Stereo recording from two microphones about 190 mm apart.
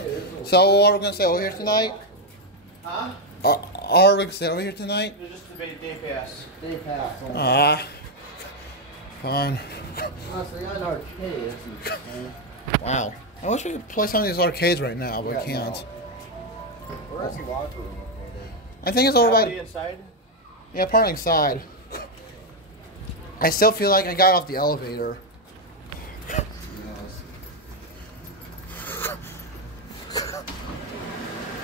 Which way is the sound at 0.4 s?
60° left (ahead or behind).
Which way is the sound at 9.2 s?
55° left (ahead or behind).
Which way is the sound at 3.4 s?
55° left (ahead or behind).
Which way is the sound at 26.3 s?
45° left (ahead or behind).